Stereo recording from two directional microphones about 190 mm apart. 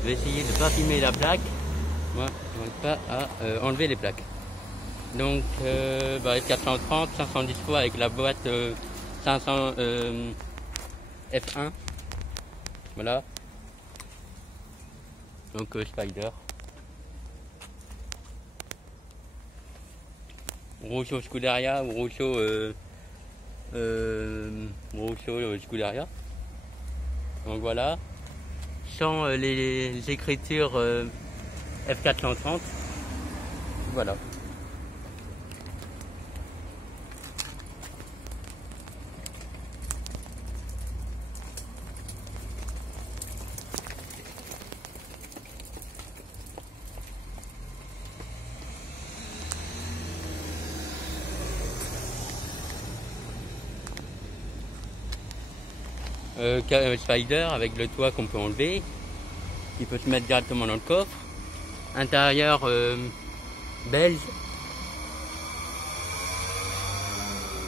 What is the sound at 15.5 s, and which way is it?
Speech, centre (ahead or behind).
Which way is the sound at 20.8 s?
Centre (ahead or behind).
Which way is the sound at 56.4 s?
Centre (ahead or behind).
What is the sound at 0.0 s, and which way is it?
Speech, 5° left (ahead or behind).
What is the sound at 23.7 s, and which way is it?
Speech, 5° left (ahead or behind).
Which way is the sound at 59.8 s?
10° left (ahead or behind).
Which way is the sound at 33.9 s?
15° left (ahead or behind).